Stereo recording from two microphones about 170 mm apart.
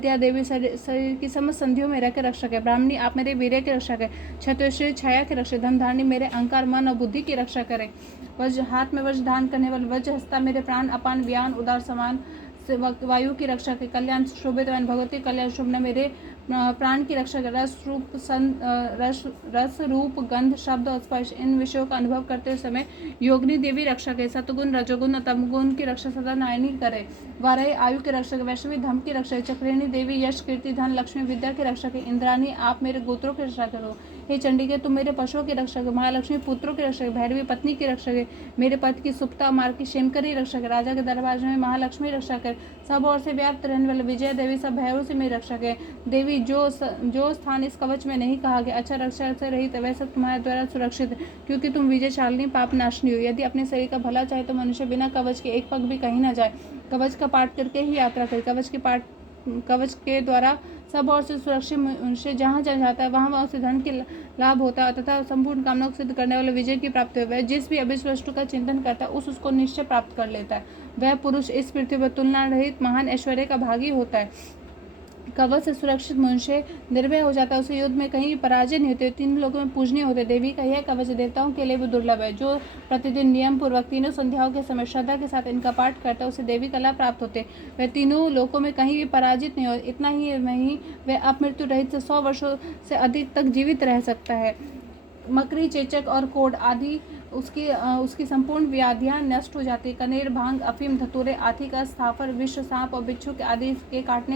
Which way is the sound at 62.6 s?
50° right (ahead or behind).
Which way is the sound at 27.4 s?
55° right (ahead or behind).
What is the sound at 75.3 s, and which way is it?
A woman's voice, 55° right (ahead or behind).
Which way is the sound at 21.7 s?
65° right (ahead or behind).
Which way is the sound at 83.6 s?
40° right (ahead or behind).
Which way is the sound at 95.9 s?
55° right (ahead or behind).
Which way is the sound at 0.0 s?
60° right (ahead or behind).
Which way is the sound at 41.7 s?
45° right (ahead or behind).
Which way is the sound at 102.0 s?
50° right (ahead or behind).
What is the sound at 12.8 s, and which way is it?
A woman's voice, 55° right (ahead or behind).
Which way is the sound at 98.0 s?
55° right (ahead or behind).